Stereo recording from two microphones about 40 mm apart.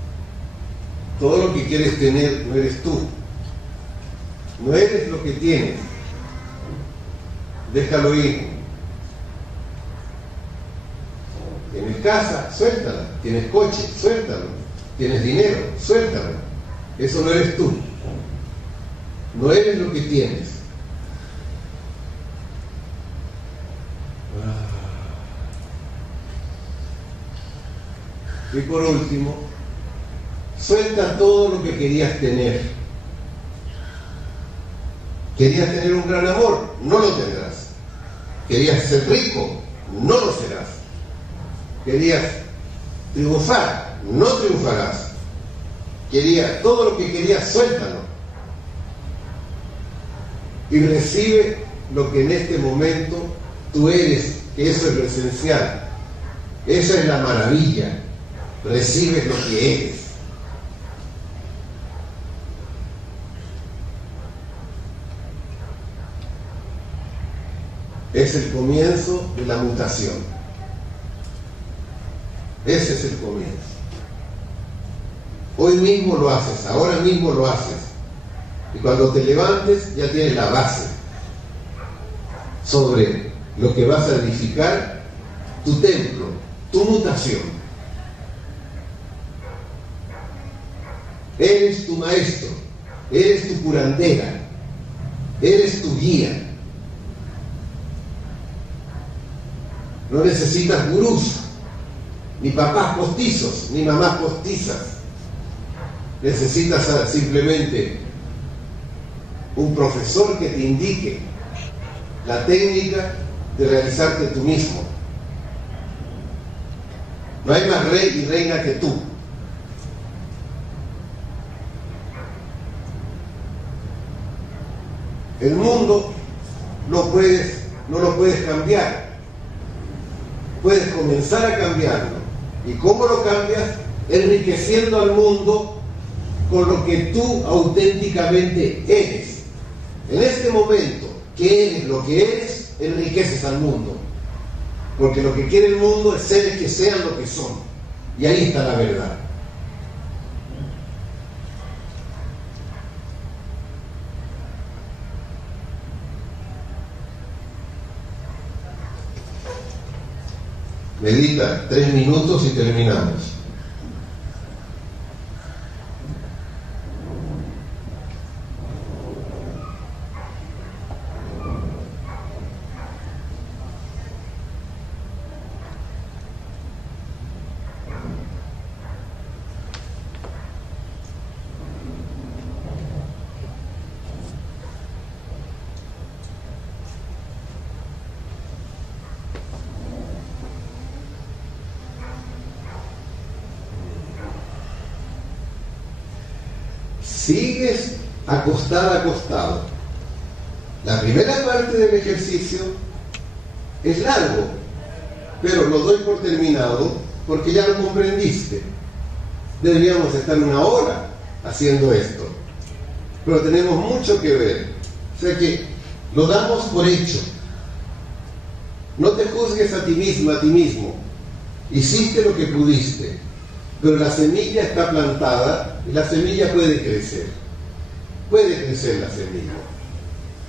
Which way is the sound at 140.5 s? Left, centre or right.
Centre.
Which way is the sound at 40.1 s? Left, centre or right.
Centre.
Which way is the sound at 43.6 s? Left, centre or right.
Centre.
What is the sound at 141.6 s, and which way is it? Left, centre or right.
Speech, centre.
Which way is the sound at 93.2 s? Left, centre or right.
Centre.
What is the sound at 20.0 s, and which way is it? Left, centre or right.
Speech, centre.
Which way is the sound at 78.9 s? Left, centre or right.
Centre.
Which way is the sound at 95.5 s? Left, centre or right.
Centre.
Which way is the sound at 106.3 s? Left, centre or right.
Centre.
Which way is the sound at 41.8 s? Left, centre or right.
Centre.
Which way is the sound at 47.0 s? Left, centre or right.
Centre.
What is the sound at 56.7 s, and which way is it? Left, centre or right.
A man's voice, centre.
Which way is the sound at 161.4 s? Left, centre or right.
Centre.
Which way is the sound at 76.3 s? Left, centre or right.
Centre.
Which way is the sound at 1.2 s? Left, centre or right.
Centre.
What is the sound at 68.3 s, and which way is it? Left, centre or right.
Speech, centre.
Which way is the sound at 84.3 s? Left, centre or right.
Centre.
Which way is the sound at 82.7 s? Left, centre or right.
Centre.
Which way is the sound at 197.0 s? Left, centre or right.
Centre.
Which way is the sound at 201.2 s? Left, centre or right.
Left.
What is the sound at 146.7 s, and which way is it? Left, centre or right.
Speech, centre.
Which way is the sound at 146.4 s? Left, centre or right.
Centre.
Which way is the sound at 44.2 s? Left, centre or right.
Centre.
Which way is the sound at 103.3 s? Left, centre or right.
Centre.